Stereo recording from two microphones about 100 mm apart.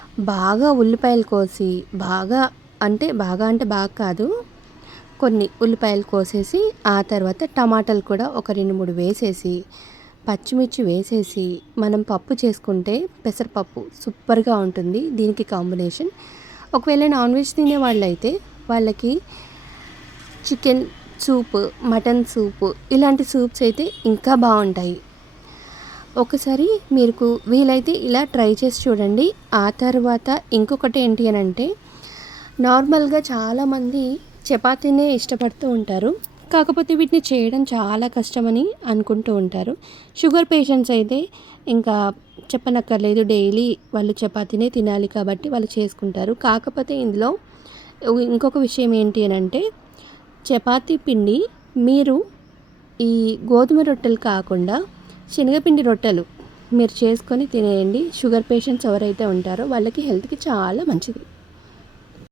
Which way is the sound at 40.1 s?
55° right (ahead or behind).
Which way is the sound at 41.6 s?
55° right (ahead or behind).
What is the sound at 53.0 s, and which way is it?
Speech, 45° right (ahead or behind).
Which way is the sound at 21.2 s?
30° right (ahead or behind).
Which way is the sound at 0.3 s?
30° right (ahead or behind).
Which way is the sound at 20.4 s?
35° right (ahead or behind).